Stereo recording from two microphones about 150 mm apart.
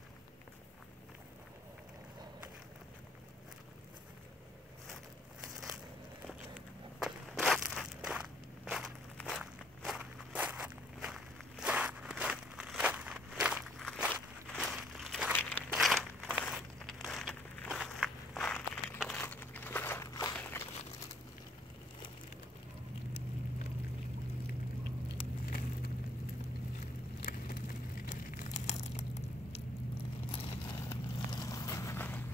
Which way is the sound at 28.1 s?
50° left (ahead or behind).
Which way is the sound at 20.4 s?
15° left (ahead or behind).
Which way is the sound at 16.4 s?
Centre (ahead or behind).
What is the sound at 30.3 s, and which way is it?
Vehicle, 35° left (ahead or behind).